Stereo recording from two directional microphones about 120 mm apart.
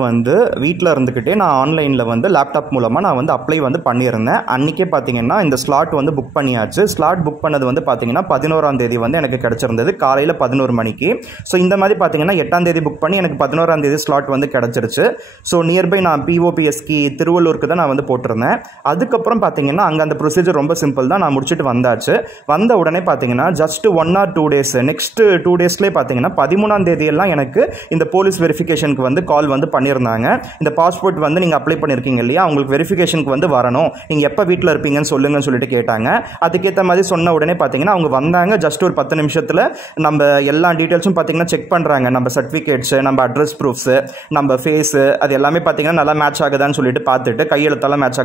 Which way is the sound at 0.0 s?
35° right (ahead or behind).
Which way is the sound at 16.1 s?
25° right (ahead or behind).